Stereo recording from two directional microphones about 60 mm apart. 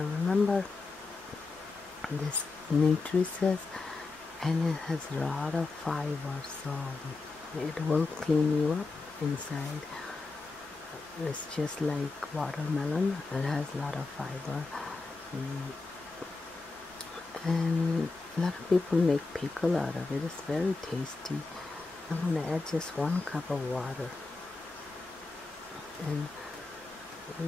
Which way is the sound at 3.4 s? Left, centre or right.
Centre.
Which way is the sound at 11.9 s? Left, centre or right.
Centre.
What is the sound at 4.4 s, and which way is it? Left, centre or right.
Speech, centre.